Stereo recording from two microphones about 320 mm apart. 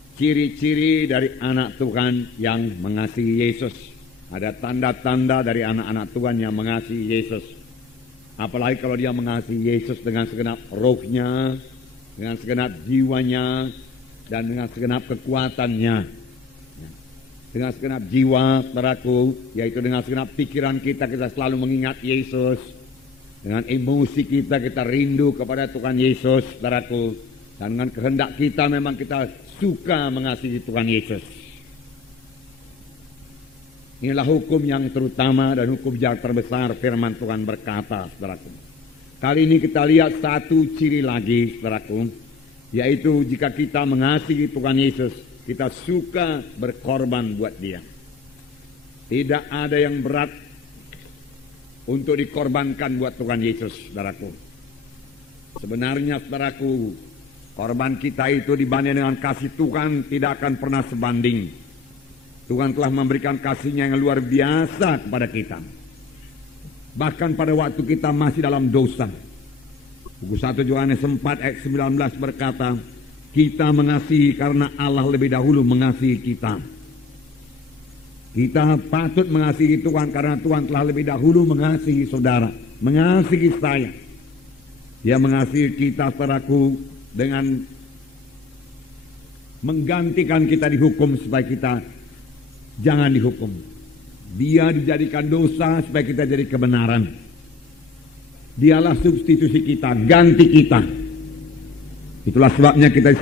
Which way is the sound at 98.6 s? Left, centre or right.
Left.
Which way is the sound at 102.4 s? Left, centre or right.
Left.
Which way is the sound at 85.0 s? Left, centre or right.
Left.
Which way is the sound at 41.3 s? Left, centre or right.
Left.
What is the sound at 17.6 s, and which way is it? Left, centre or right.
A man's voice, left.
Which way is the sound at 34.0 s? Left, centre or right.
Left.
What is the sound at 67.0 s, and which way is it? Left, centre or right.
A man's voice, left.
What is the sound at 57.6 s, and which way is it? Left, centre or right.
A man's voice, left.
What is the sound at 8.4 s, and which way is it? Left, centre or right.
A man's voice, left.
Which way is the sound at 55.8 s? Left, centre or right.
Left.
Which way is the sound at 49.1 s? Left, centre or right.
Left.